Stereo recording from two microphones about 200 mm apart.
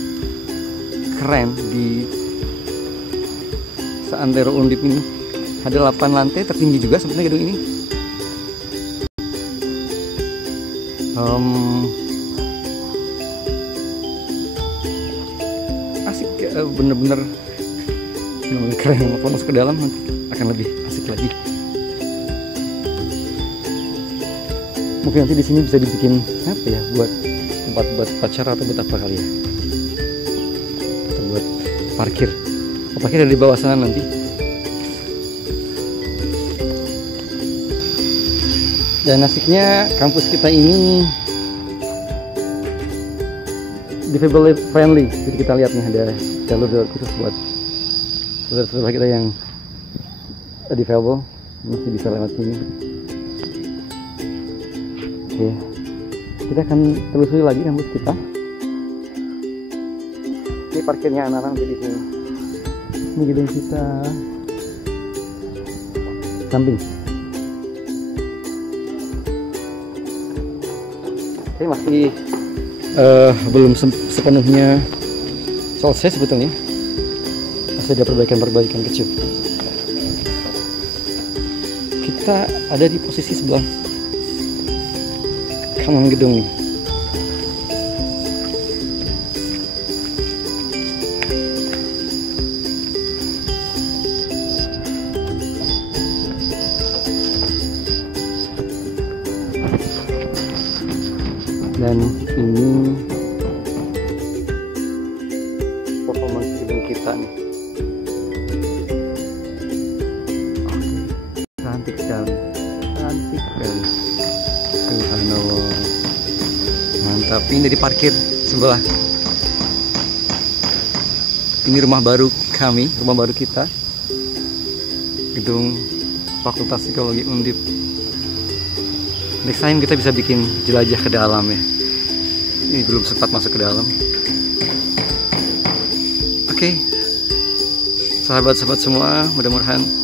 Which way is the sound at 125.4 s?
5° right (ahead or behind).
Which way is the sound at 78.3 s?
25° right (ahead or behind).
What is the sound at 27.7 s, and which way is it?
Speech, 30° right (ahead or behind).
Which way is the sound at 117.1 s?
30° right (ahead or behind).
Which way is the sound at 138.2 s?
5° left (ahead or behind).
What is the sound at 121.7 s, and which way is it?
Cricket, 30° right (ahead or behind).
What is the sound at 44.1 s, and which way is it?
Speech, 5° right (ahead or behind).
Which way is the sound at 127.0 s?
Centre (ahead or behind).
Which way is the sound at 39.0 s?
20° right (ahead or behind).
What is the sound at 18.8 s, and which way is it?
Speech, 35° right (ahead or behind).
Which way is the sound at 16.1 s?
30° right (ahead or behind).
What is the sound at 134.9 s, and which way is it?
Music, 45° left (ahead or behind).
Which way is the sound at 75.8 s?
40° right (ahead or behind).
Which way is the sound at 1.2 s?
25° right (ahead or behind).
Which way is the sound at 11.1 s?
30° right (ahead or behind).